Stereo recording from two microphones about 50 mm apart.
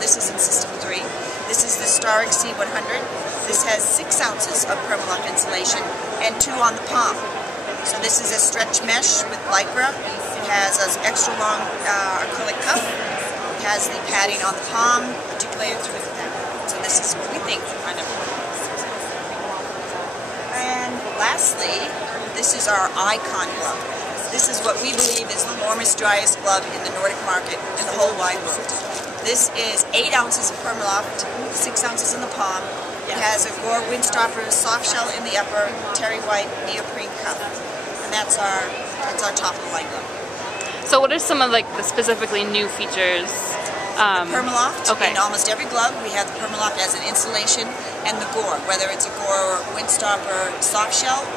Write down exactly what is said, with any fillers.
This is in System three. This is the Starrix C one hundred. This has six ounces of Permalock insulation and two on the palm. So this is a stretch mesh with Lycra. It has an extra long uh, acrylic cuff. It has the padding on the palm, a two-layer through the padding. So this is what we think kind of. And lastly, this is our Icon glove. This is what we believe is the warmest, driest glove in the Nordic market in the whole wide world. This is eight ounces of Permalock, six ounces in the palm. It has a Gore Windstopper soft shell in the upper, terry white neoprene cuff. And that's our that's our top of the line glove. So what are some of like the specifically new features? Um, the Permalock. Okay. In almost every glove we have the Permalock as an insulation and the Gore, whether it's a Gore Windstopper soft shell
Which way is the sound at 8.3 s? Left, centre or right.
Centre.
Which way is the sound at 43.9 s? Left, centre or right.
Centre.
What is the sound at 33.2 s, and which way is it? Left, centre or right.
Speech, centre.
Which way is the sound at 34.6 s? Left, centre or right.
Centre.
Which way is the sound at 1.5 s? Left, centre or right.
Centre.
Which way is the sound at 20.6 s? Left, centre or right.
Centre.